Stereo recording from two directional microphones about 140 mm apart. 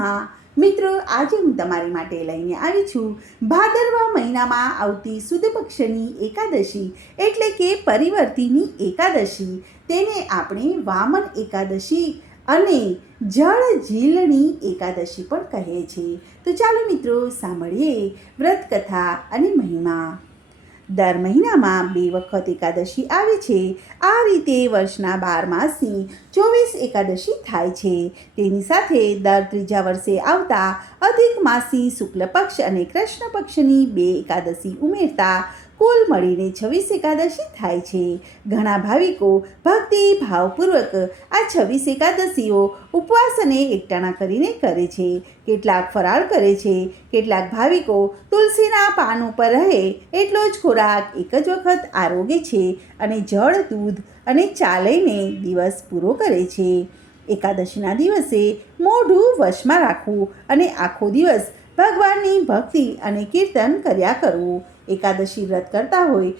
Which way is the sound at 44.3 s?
20° right (ahead or behind).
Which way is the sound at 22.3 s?
25° right (ahead or behind).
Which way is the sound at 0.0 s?
25° right (ahead or behind).